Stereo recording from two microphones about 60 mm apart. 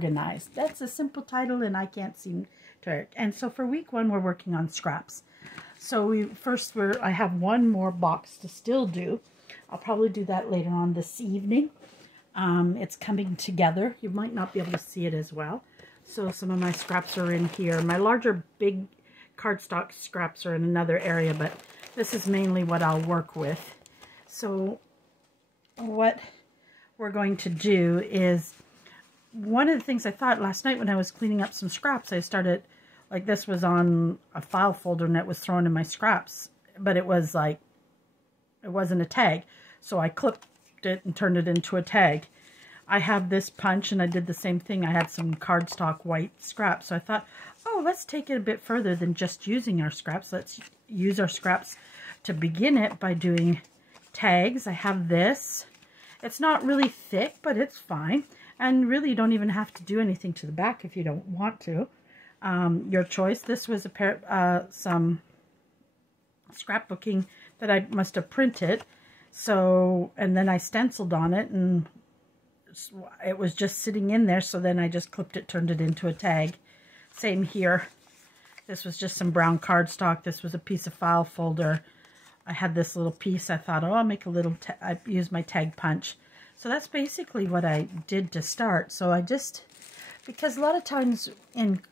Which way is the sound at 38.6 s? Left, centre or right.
Left.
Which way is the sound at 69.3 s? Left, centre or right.
Left.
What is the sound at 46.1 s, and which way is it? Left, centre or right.
Speech, left.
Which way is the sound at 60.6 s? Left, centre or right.
Left.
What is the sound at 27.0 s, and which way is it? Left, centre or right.
Speech, left.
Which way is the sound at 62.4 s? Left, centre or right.
Left.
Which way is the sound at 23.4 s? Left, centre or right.
Left.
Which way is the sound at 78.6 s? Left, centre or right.
Left.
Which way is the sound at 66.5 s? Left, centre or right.
Left.